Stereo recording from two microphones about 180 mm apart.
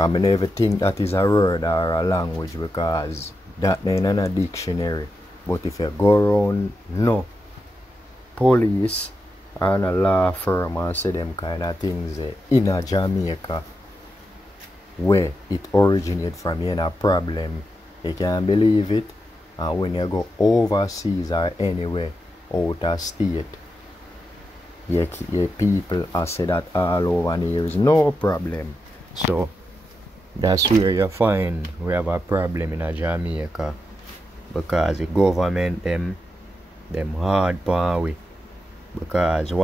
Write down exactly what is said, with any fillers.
I never think that is a word or a language because that ain't in a dictionary. But if you go around no police and a law firm and say them kind of things eh, in a Jamaica where it originated from in a problem, you can't believe it. And when you go overseas or anywhere out of state, you, you people are say that all over here is no problem. So that's where you find we have a problem in a Jamaica, because the government them them hard pan we, because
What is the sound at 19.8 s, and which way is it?
Speech, 25° left (ahead or behind).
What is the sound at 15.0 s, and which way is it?
Speech, 20° left (ahead or behind).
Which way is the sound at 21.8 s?
30° left (ahead or behind).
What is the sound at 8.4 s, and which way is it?
Speech, 5° left (ahead or behind).